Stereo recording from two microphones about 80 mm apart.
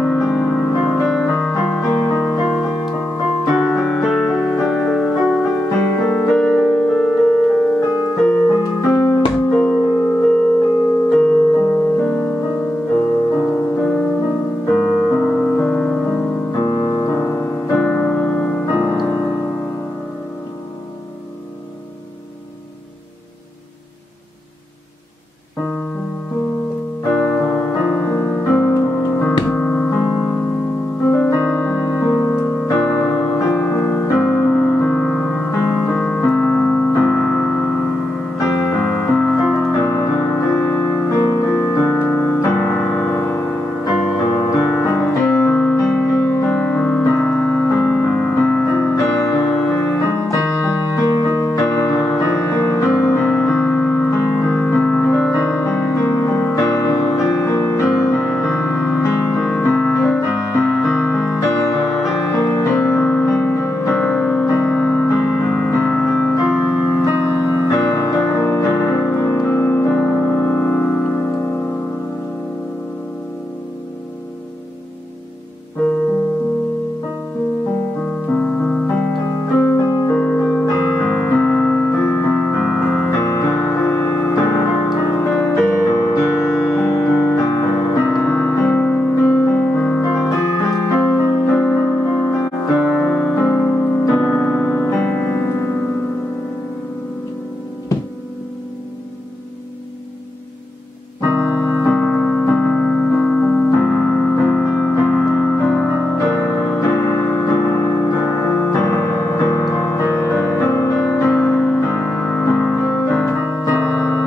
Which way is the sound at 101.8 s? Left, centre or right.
Centre.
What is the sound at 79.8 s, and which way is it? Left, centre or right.
Music, left.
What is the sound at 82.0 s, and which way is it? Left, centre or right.
Music, left.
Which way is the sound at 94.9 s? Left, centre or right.
Centre.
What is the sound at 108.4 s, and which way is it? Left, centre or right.
Music, centre.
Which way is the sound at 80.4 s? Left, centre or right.
Left.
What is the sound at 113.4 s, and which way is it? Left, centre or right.
Music, centre.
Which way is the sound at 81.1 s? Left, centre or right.
Centre.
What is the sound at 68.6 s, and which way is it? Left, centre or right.
Music, left.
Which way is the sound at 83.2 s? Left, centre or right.
Left.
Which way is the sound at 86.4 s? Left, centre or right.
Centre.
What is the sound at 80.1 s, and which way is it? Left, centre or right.
Music, left.